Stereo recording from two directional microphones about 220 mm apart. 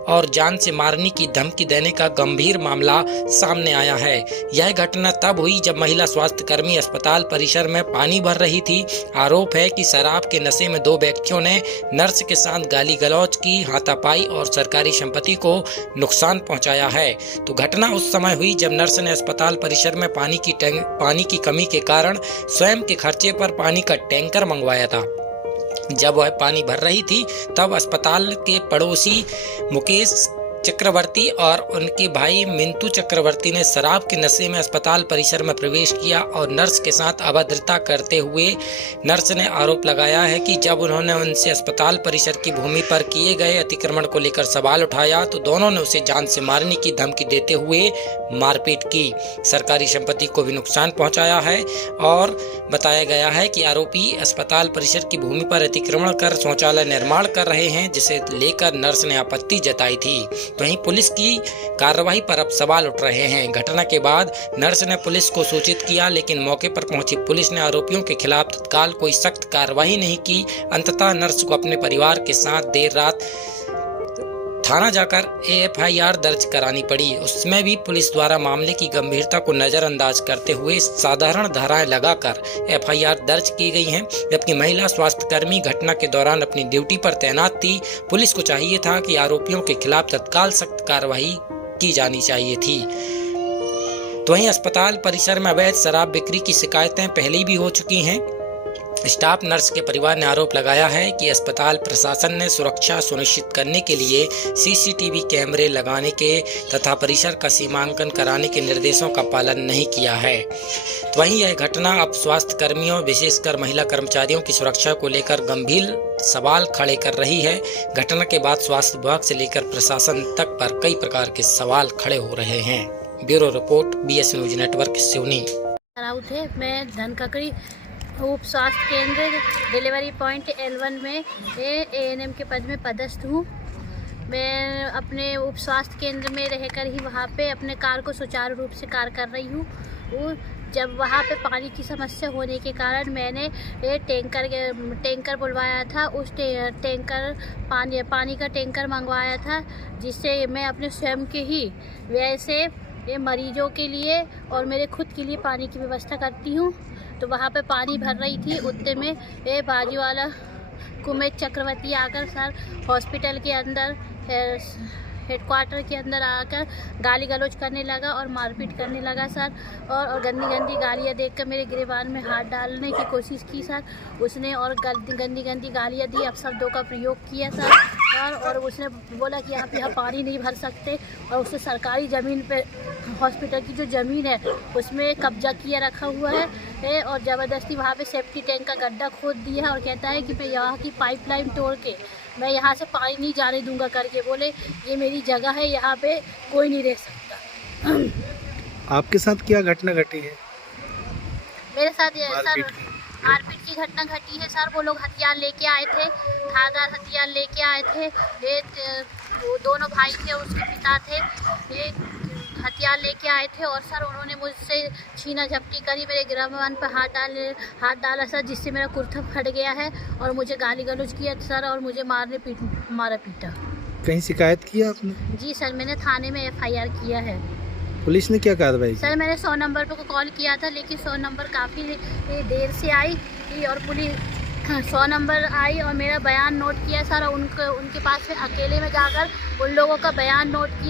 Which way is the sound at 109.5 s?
10° right (ahead or behind).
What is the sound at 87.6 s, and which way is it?
Speech, 10° right (ahead or behind).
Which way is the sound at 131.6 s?
5° left (ahead or behind).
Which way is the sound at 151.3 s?
25° left (ahead or behind).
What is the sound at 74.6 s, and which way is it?
Speech, 15° right (ahead or behind).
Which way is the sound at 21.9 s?
10° right (ahead or behind).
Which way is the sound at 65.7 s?
10° right (ahead or behind).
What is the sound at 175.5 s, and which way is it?
Speech, 20° left (ahead or behind).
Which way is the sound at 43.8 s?
10° right (ahead or behind).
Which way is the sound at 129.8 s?
5° left (ahead or behind).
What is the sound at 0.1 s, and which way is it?
Speech, 10° right (ahead or behind).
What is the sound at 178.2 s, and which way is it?
Speech, 15° left (ahead or behind).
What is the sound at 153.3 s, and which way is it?
Speech, 20° left (ahead or behind).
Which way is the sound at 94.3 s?
10° right (ahead or behind).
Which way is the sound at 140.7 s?
5° left (ahead or behind).